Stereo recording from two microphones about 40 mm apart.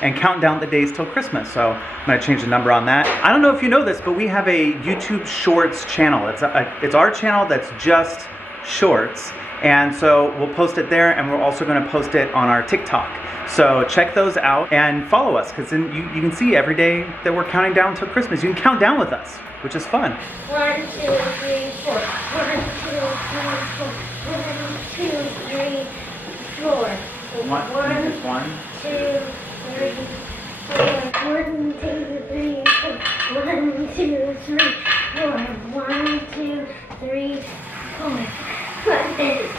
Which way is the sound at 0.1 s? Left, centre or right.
Centre.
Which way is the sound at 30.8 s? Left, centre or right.
Right.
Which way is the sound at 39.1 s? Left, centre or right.
Left.